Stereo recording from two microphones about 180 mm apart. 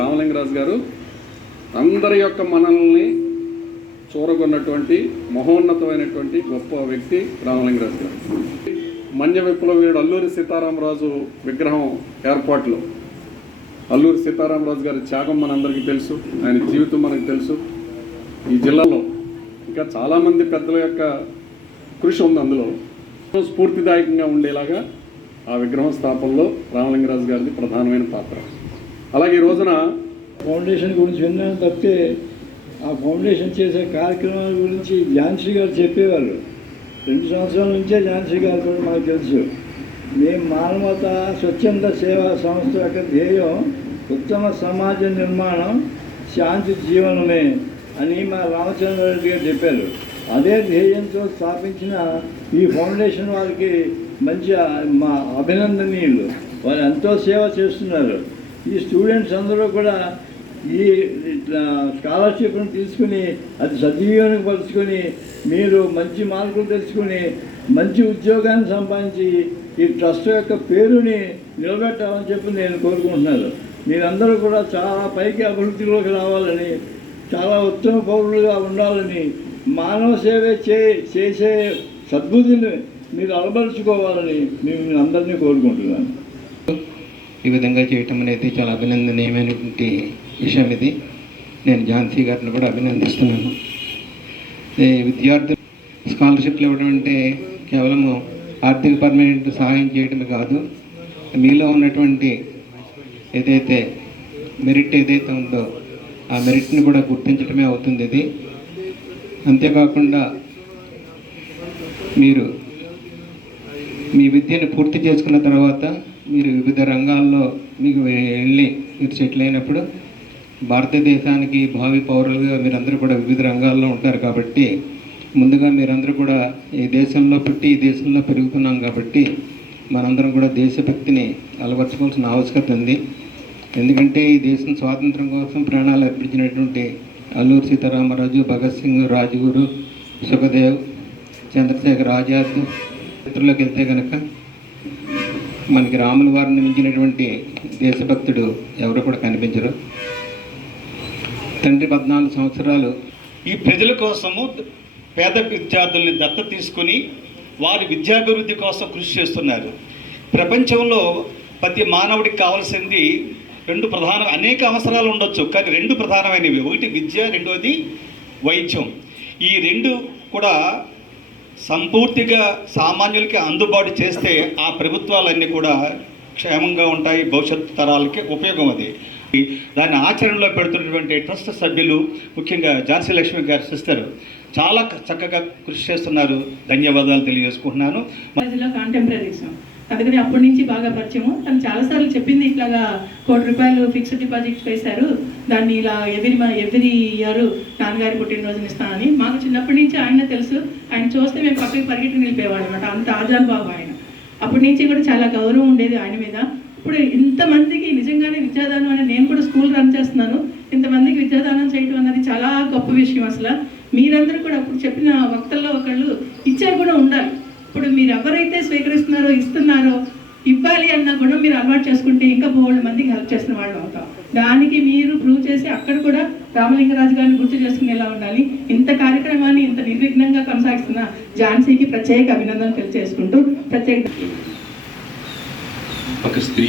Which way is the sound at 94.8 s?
55° right (ahead or behind).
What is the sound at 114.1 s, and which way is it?
A man's voice, 55° right (ahead or behind).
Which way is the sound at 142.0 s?
60° right (ahead or behind).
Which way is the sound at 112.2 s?
55° right (ahead or behind).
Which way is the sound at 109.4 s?
55° right (ahead or behind).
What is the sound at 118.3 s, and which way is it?
A man's voice, 60° right (ahead or behind).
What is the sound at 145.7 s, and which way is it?
A man's voice, 60° right (ahead or behind).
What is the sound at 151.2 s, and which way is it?
A man's voice, 60° right (ahead or behind).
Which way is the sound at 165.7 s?
45° right (ahead or behind).